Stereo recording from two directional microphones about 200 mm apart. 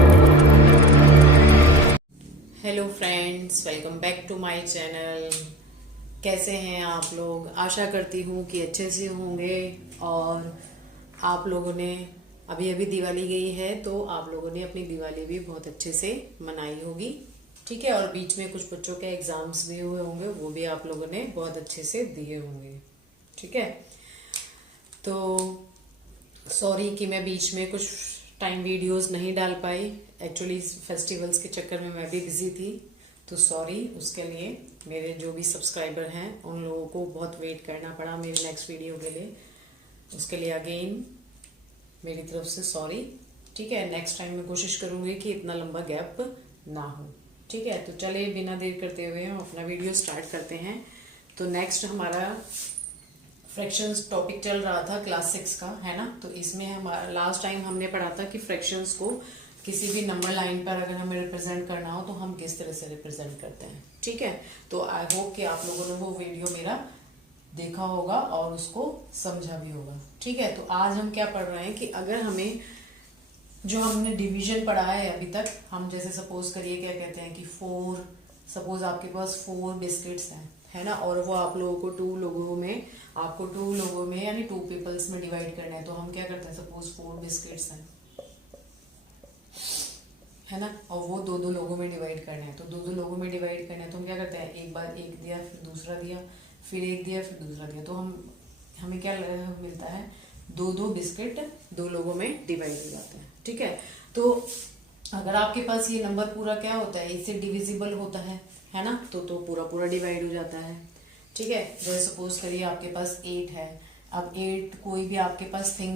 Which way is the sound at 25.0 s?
35° right (ahead or behind).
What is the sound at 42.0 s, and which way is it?
Speech, 30° right (ahead or behind).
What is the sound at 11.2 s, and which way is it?
Speech, 40° right (ahead or behind).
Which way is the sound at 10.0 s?
40° right (ahead or behind).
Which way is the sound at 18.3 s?
35° right (ahead or behind).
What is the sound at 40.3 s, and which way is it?
Speech, 35° right (ahead or behind).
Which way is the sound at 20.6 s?
35° right (ahead or behind).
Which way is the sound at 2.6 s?
35° right (ahead or behind).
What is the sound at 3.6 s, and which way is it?
Speech, 35° right (ahead or behind).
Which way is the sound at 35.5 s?
35° right (ahead or behind).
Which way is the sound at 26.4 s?
30° right (ahead or behind).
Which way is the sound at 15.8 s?
40° right (ahead or behind).